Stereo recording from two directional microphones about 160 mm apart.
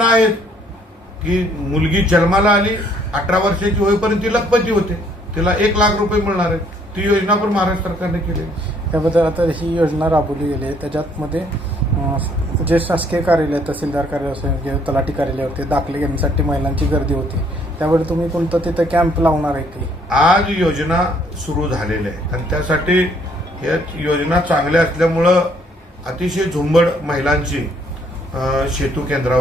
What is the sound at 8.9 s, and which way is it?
Speech, 10° right (ahead or behind).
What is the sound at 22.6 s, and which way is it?
A man's voice, 5° right (ahead or behind).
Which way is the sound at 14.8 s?
10° right (ahead or behind).